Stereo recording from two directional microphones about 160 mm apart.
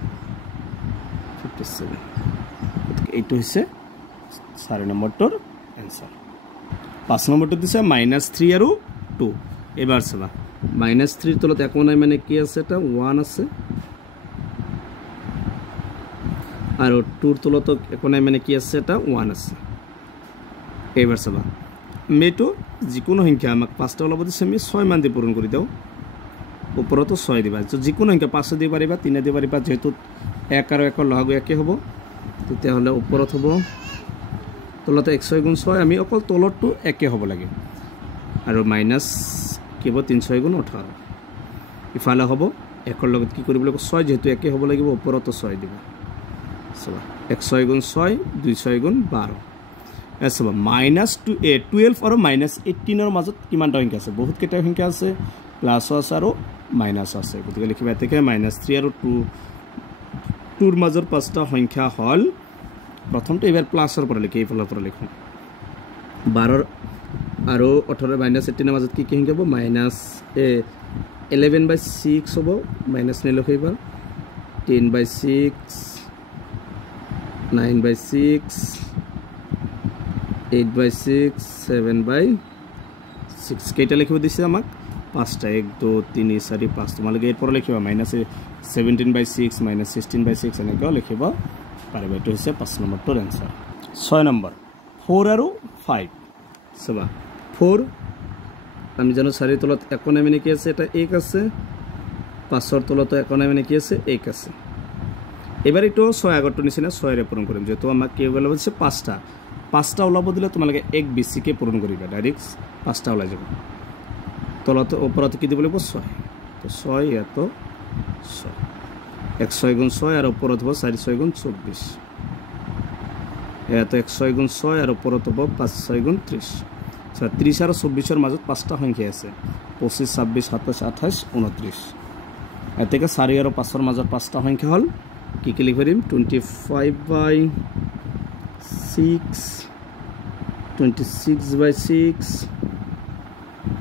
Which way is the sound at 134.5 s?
90° left.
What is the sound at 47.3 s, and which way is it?
Speech, 90° left.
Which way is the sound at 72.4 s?
90° left.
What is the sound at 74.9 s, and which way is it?
Speech, 90° left.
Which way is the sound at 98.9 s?
70° left (ahead or behind).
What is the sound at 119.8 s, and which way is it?
Speech, 65° left (ahead or behind).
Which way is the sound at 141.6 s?
90° left.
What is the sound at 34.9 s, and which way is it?
Speech, 90° left.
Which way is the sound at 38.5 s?
90° left.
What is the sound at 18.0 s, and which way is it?
Speech, 90° left.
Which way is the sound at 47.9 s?
90° left.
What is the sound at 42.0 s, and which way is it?
Speech, 90° left.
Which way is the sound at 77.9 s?
90° left.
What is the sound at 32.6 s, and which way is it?
Speech, 90° left.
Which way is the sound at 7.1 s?
45° left (ahead or behind).